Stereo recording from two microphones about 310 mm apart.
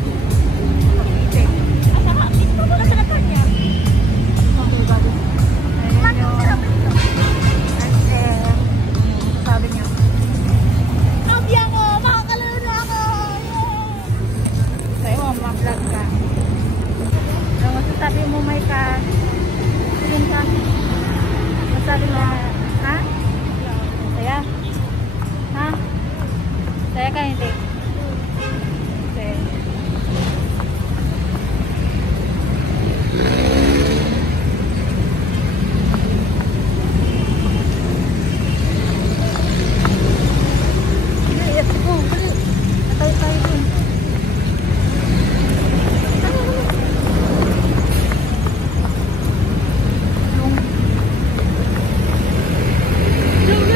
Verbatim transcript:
Sabi mo may ka yun ka masabi na ha? Saya? Ha? Saya ka hindi? Okay. Yes, go. Atay tayo dun.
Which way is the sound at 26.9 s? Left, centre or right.
Centre.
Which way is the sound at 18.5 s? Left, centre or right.
Centre.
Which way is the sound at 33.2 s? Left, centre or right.
Right.